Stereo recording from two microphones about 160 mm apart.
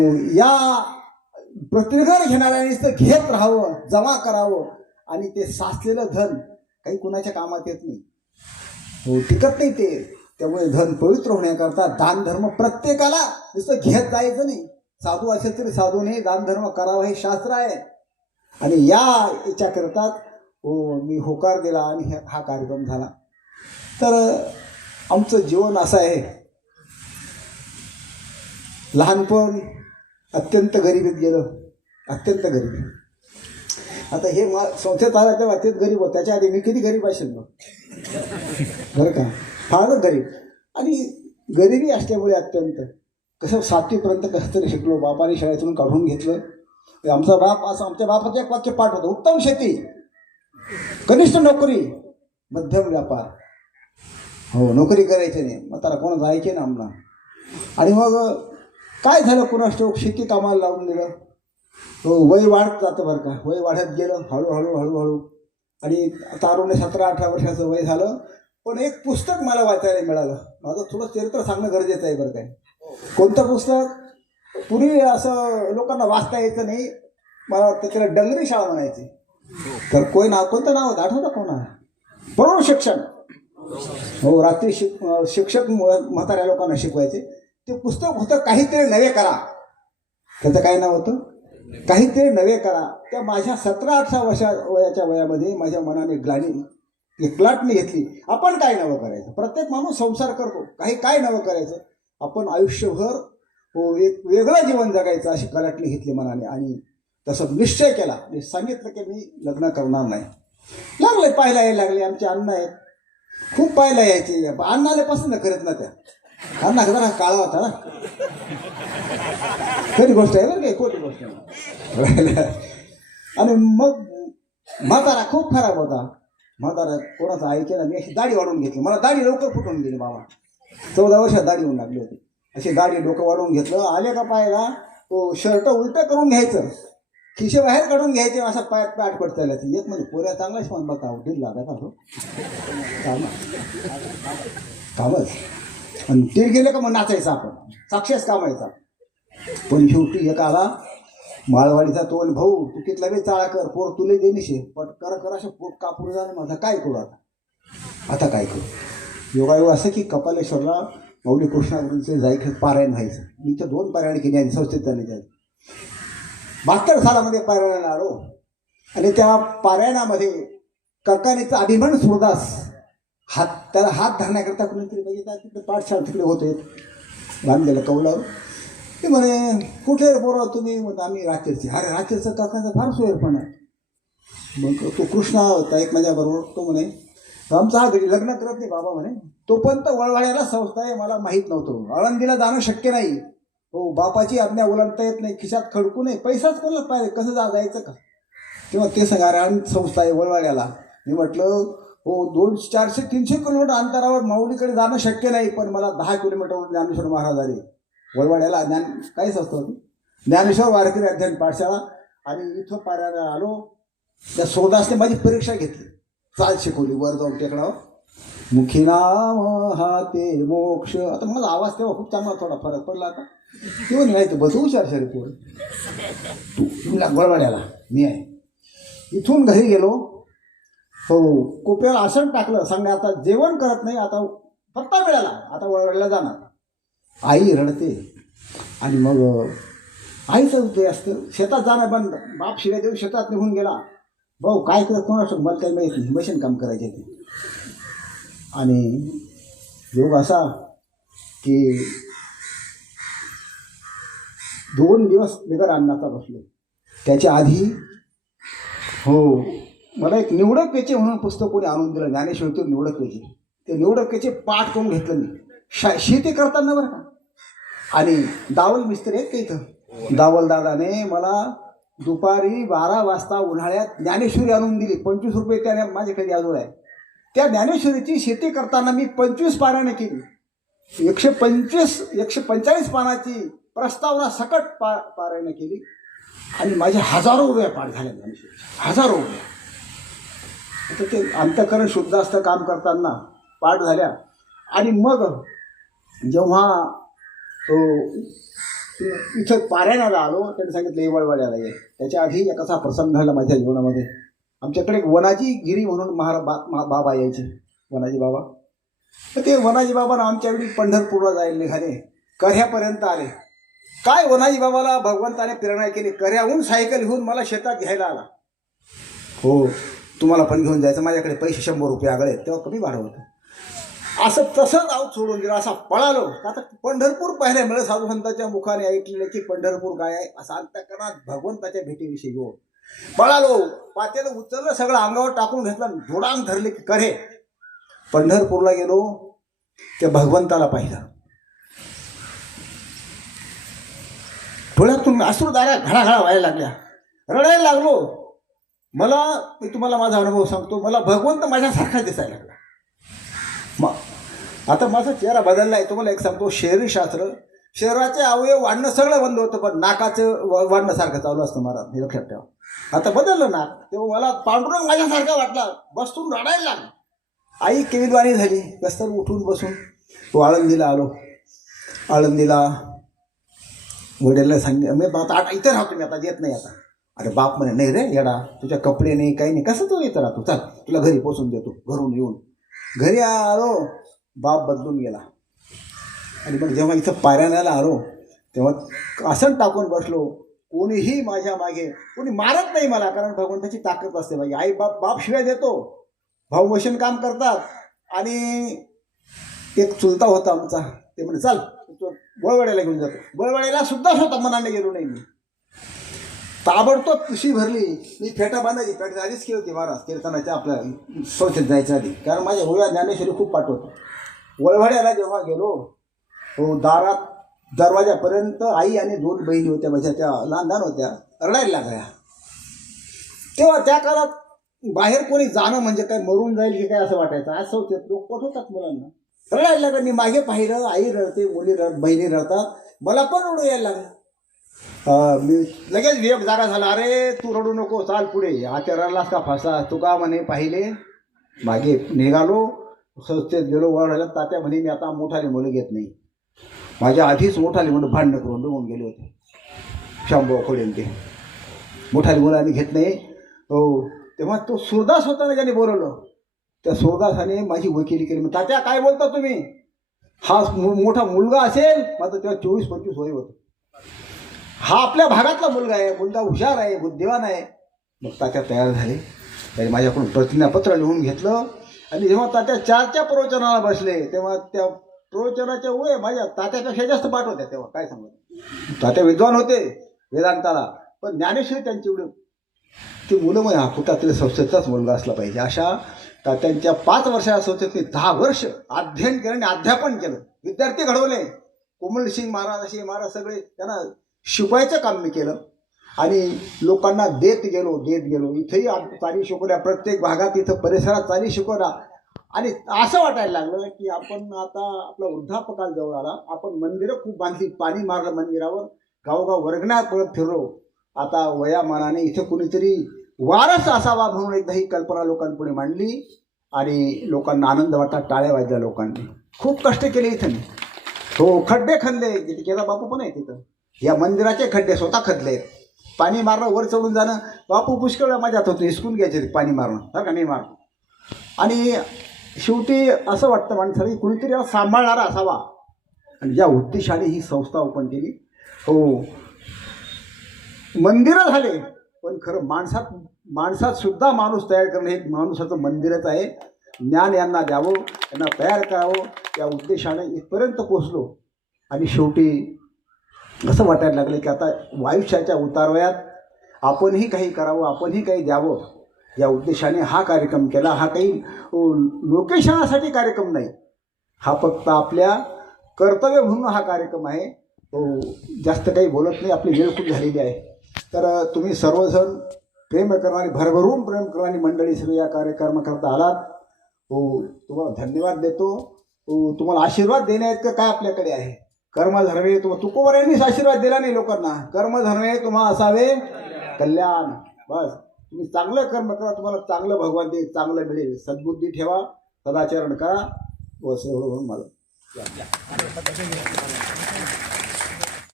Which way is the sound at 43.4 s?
35° left (ahead or behind).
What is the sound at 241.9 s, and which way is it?
Speech, 40° left (ahead or behind).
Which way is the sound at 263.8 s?
35° left (ahead or behind).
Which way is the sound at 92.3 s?
45° left (ahead or behind).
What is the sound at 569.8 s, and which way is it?
Speech, 40° left (ahead or behind).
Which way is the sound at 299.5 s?
35° left (ahead or behind).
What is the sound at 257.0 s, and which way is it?
Speech, 35° left (ahead or behind).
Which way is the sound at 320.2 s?
45° left (ahead or behind).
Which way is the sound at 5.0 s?
50° left (ahead or behind).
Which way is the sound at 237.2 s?
40° left (ahead or behind).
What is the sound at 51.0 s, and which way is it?
A man's voice, 35° left (ahead or behind).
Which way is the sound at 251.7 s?
75° left (ahead or behind).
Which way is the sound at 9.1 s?
60° left (ahead or behind).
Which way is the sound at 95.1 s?
60° left (ahead or behind).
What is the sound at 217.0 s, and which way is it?
Speech, 40° left (ahead or behind).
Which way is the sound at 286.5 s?
35° left (ahead or behind).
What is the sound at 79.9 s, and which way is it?
Speech, 50° left (ahead or behind).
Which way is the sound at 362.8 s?
45° left (ahead or behind).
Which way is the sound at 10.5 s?
40° left (ahead or behind).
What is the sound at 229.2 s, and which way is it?
Speech, 35° left (ahead or behind).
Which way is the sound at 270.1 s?
40° left (ahead or behind).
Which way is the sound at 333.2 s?
45° left (ahead or behind).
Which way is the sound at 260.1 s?
40° left (ahead or behind).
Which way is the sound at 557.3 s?
25° left (ahead or behind).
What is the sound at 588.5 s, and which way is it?
A man's voice, 50° left (ahead or behind).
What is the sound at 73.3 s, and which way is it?
Speech, 40° left (ahead or behind).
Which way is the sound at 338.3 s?
40° left (ahead or behind).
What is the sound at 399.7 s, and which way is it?
A man's voice, 50° left (ahead or behind).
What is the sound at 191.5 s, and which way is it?
Speech, 35° left (ahead or behind).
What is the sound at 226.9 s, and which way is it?
Speech, 40° left (ahead or behind).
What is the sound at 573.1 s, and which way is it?
Speech, 30° left (ahead or behind).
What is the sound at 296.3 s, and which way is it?
Speech, 35° left (ahead or behind).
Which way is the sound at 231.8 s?
40° left (ahead or behind).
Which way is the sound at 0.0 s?
45° left (ahead or behind).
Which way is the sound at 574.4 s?
45° left (ahead or behind).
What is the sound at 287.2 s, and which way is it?
Speech, 40° left (ahead or behind).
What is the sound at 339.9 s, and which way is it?
Speech, 40° left (ahead or behind).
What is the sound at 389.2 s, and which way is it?
A man's voice, 50° left (ahead or behind).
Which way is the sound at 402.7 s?
45° left (ahead or behind).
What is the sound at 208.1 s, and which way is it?
Speech, 40° left (ahead or behind).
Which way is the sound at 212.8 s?
45° left (ahead or behind).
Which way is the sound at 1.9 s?
50° left (ahead or behind).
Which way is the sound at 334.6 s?
40° left (ahead or behind).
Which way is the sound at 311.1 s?
35° left (ahead or behind).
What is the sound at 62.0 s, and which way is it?
A man's voice, 40° left (ahead or behind).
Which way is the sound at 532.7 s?
25° left (ahead or behind).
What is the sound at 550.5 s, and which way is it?
Speech, 25° left (ahead or behind).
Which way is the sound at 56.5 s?
50° left (ahead or behind).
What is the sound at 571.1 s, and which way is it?
Speech, 25° left (ahead or behind).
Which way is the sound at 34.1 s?
40° left (ahead or behind).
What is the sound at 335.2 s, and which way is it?
Speech, 40° left (ahead or behind).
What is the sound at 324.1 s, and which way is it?
Speech, 40° left (ahead or behind).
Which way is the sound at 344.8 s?
45° left (ahead or behind).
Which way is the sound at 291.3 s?
30° left (ahead or behind).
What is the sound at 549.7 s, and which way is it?
A man's voice, 25° left (ahead or behind).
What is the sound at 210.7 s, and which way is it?
Speech, 50° left (ahead or behind).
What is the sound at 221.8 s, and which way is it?
Speech, 40° left (ahead or behind).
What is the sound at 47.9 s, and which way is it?
A man's voice, 30° left (ahead or behind).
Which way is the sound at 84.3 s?
50° left (ahead or behind).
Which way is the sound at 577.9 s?
45° left (ahead or behind).